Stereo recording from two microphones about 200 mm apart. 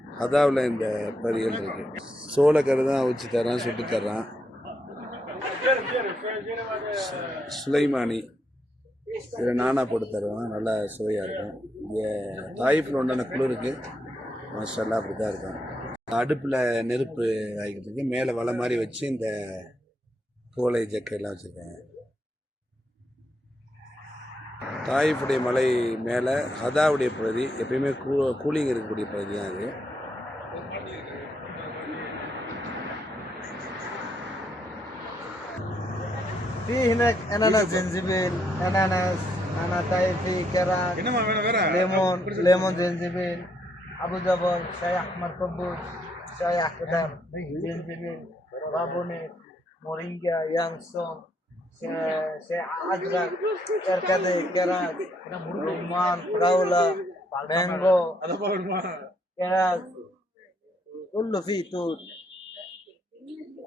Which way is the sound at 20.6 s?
5° right (ahead or behind).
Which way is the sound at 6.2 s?
30° right (ahead or behind).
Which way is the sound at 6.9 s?
Centre (ahead or behind).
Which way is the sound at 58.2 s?
50° right (ahead or behind).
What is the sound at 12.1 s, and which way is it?
Speech, 10° right (ahead or behind).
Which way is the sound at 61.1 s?
20° left (ahead or behind).